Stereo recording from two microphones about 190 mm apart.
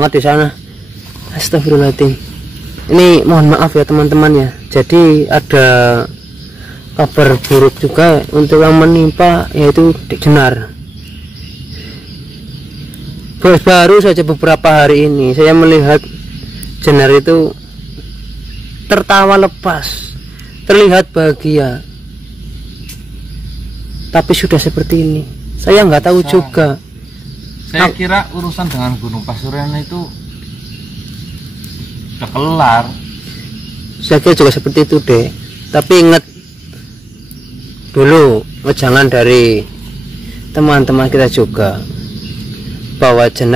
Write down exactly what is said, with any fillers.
Di sana. Astagfirullahaladzim. Ini mohon maaf ya teman-teman ya. Jadi ada kabar buruk juga untuk yang menimpa, yaitu Dek Jenar. Baru saja beberapa hari ini saya melihat Jenar itu tertawa lepas, terlihat bahagia. Tapi sudah seperti ini, saya nggak tahu saya, juga. Saya kira urusan dengan Gunung Pasuruan itu udah kelar. Saya kira juga seperti itu deh. Tapi ingat dulu jangan dari teman-teman kita juga bahwa Jenar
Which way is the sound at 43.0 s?
Centre (ahead or behind).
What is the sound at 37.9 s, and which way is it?
A man's voice, centre (ahead or behind).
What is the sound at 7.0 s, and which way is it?
Speech, 5° left (ahead or behind).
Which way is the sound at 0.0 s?
10° right (ahead or behind).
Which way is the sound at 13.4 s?
5° right (ahead or behind).